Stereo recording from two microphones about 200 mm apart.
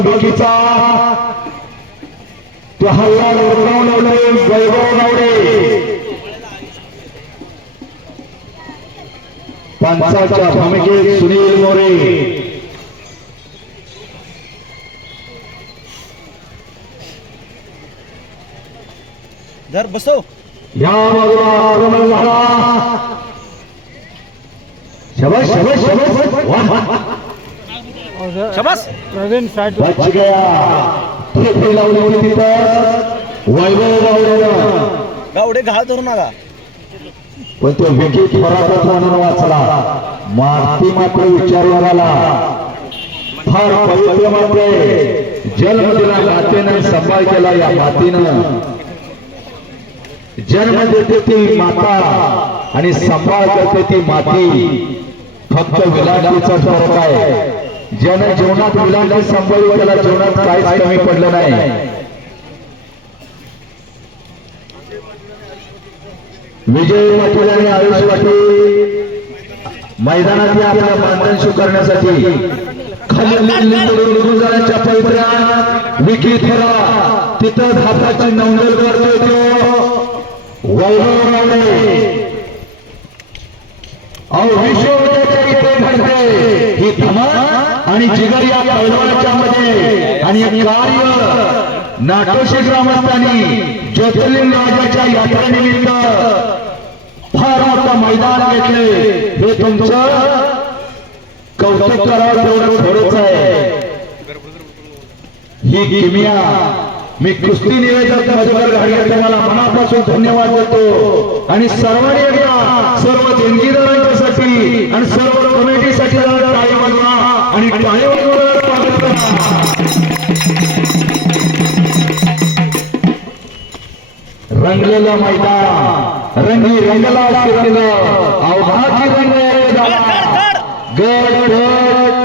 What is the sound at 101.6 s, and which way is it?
A man's voice, 50° left (ahead or behind).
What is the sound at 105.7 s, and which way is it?
A man's voice, 50° left (ahead or behind).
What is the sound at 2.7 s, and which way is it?
Speech, 45° left (ahead or behind).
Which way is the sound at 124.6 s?
50° left (ahead or behind).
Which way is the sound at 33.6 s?
40° left (ahead or behind).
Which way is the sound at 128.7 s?
50° left (ahead or behind).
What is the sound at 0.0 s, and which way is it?
A man's voice, 40° left (ahead or behind).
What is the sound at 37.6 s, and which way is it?
A man's voice, 40° left (ahead or behind).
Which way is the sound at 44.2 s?
45° left (ahead or behind).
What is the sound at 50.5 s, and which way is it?
A man's voice, 50° left (ahead or behind).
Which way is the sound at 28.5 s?
10° left (ahead or behind).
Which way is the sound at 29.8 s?
40° left (ahead or behind).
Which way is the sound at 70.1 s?
50° left (ahead or behind).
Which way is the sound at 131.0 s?
55° left (ahead or behind).